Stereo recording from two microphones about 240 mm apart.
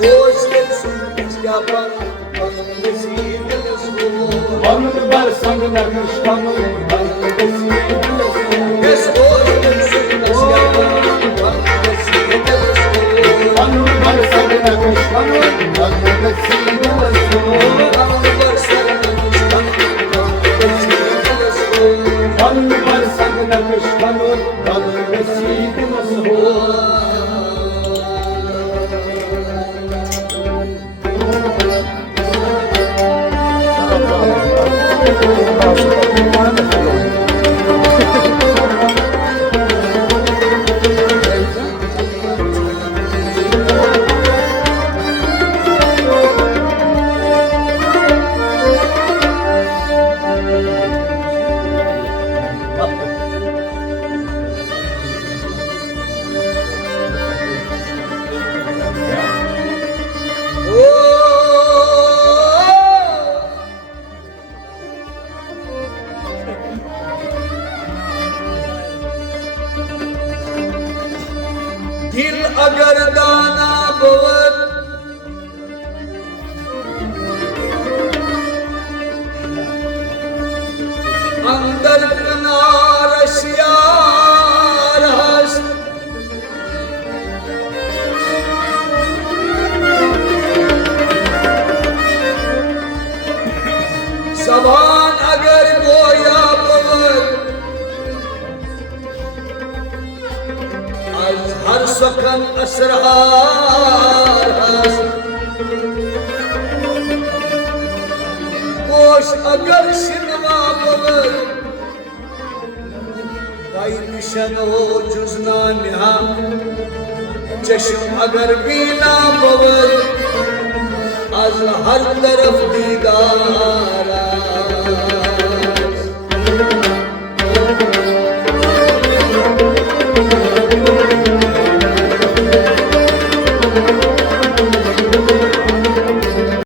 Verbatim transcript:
अगर दाना भवत अंदर कनारसियार हस्त जबान अगर गोया भवत हर सखन असरार हस्त गोश अगर सिनवा भवत भाई मिशन हो जुजना निहा चश्म अगर बीना भवत आज हर तरफ दीदार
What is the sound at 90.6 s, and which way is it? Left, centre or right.
Music, centre.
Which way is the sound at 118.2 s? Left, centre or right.
Left.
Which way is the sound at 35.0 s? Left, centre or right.
Centre.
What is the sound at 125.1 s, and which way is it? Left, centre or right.
Music, centre.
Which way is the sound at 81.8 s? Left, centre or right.
Left.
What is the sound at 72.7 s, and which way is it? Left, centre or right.
Music, left.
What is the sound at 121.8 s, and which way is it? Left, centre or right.
Music, left.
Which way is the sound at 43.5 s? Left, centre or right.
Centre.